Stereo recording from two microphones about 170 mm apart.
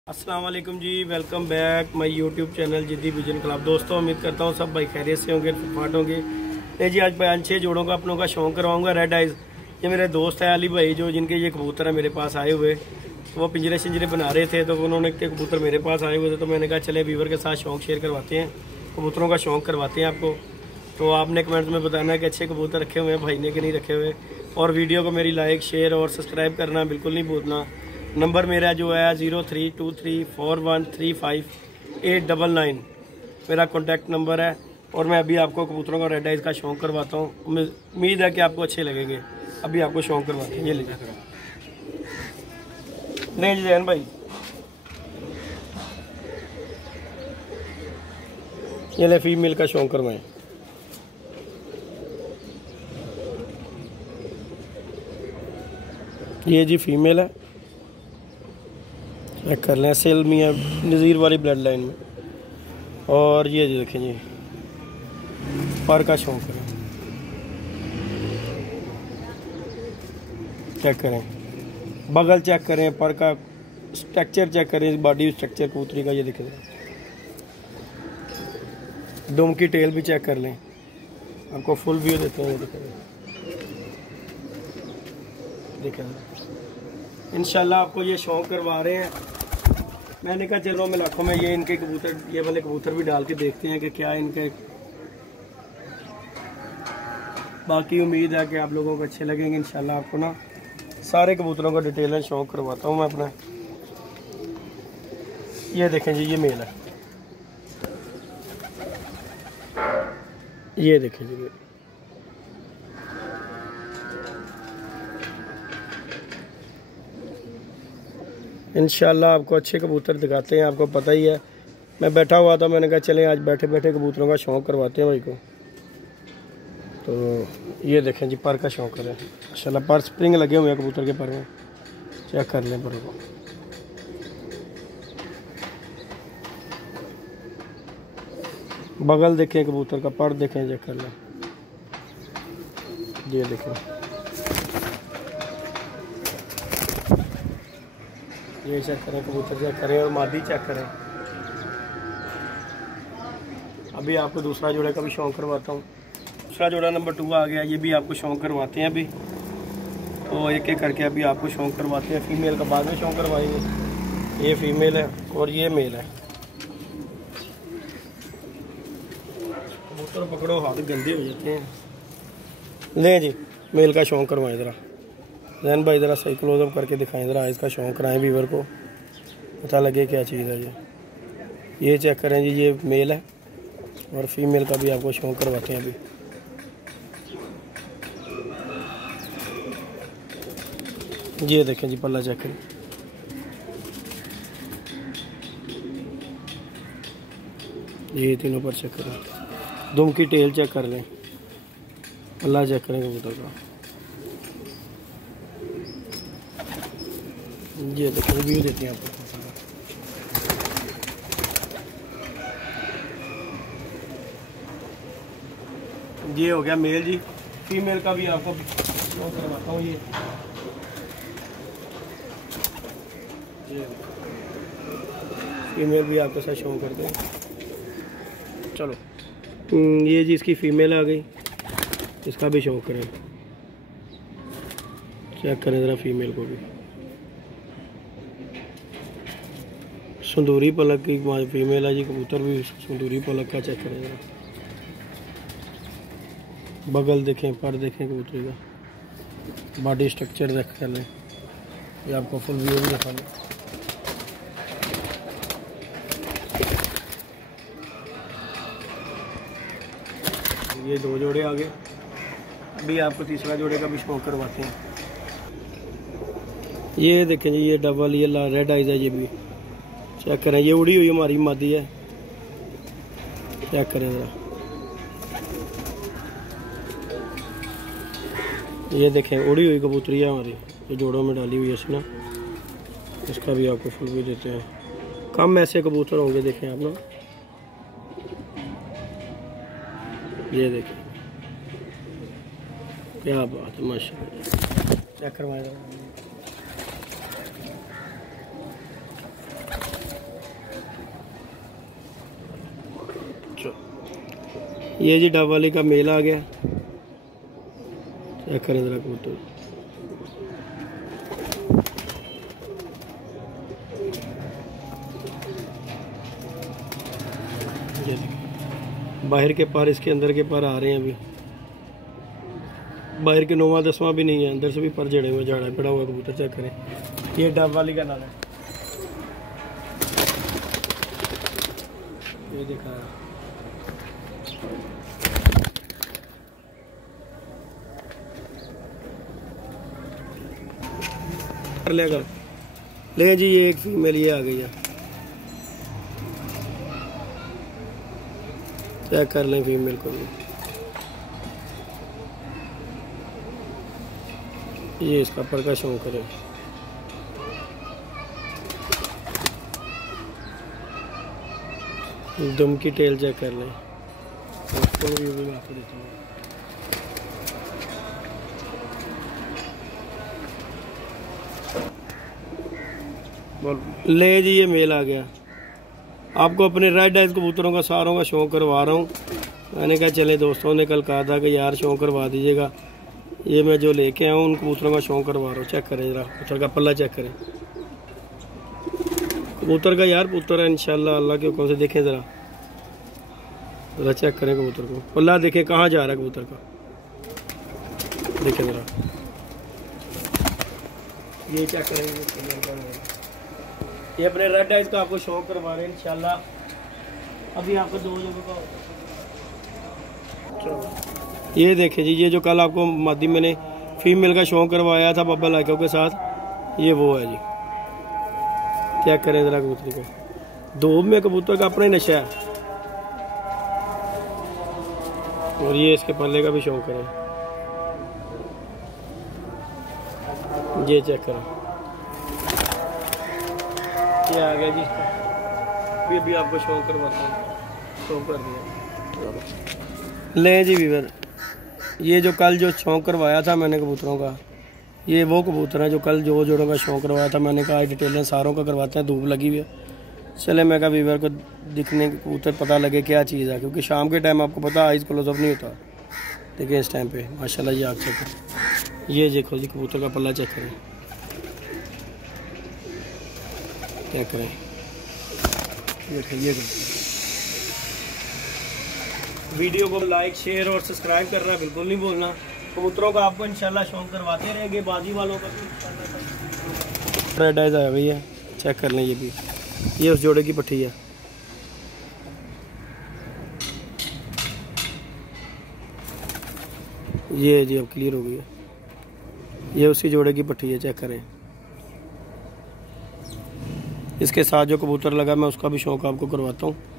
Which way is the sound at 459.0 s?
45° right (ahead or behind).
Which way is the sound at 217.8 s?
65° right (ahead or behind).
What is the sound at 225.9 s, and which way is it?
Speech, 45° right (ahead or behind).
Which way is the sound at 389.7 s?
40° right (ahead or behind).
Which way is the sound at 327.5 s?
55° right (ahead or behind).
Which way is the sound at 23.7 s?
5° right (ahead or behind).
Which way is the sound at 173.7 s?
55° right (ahead or behind).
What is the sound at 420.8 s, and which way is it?
Speech, 30° right (ahead or behind).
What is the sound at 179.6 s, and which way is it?
Speech, 40° right (ahead or behind).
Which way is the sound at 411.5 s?
45° right (ahead or behind).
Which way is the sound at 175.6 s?
40° right (ahead or behind).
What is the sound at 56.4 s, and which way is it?
Speech, 50° left (ahead or behind).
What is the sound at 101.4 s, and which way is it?
Speech, 25° left (ahead or behind).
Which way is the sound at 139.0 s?
35° left (ahead or behind).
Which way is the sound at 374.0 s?
35° right (ahead or behind).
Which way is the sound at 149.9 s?
15° left (ahead or behind).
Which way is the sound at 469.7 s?
35° right (ahead or behind).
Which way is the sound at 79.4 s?
50° left (ahead or behind).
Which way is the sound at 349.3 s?
25° right (ahead or behind).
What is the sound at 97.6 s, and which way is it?
Speech, 45° left (ahead or behind).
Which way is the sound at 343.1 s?
30° right (ahead or behind).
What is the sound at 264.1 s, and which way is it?
Speech, 25° right (ahead or behind).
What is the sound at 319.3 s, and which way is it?
A man's voice, 45° right (ahead or behind).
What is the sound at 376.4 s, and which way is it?
Speech, 35° right (ahead or behind).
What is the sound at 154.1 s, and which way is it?
Speech, 25° left (ahead or behind).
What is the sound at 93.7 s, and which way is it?
Speech, 40° left (ahead or behind).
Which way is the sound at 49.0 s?
25° left (ahead or behind).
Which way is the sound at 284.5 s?
40° right (ahead or behind).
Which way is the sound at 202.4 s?
25° right (ahead or behind).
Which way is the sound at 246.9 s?
40° right (ahead or behind).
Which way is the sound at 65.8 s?
40° left (ahead or behind).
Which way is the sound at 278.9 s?
35° right (ahead or behind).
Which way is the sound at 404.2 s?
30° right (ahead or behind).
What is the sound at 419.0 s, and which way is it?
Speech, 35° right (ahead or behind).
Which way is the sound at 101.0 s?
40° left (ahead or behind).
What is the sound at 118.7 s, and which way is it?
Speech, 55° left (ahead or behind).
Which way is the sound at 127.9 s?
35° left (ahead or behind).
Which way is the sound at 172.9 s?
45° right (ahead or behind).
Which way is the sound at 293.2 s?
60° right (ahead or behind).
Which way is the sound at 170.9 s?
50° right (ahead or behind).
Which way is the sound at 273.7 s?
35° right (ahead or behind).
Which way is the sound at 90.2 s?
50° left (ahead or behind).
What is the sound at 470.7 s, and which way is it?
Speech, 55° right (ahead or behind).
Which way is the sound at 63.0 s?
35° left (ahead or behind).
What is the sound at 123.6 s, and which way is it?
A man's voice, 65° left (ahead or behind).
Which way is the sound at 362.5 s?
35° right (ahead or behind).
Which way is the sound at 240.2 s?
40° right (ahead or behind).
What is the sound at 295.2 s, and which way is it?
Speech, 65° right (ahead or behind).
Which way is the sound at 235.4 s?
45° right (ahead or behind).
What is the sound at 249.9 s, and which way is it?
Speech, 45° right (ahead or behind).